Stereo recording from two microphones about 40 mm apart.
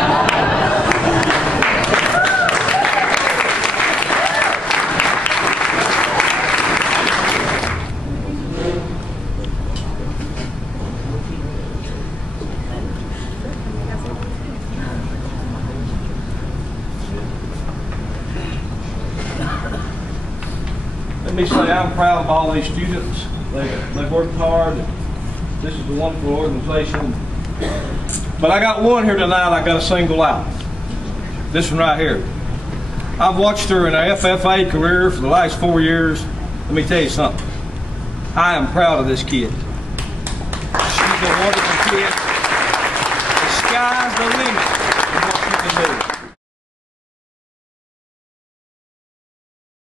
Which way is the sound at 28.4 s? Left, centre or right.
Right.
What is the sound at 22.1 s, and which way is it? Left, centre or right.
A man's voice, centre.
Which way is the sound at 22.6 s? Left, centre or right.
Right.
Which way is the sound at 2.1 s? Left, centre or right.
Left.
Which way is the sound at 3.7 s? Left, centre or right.
Left.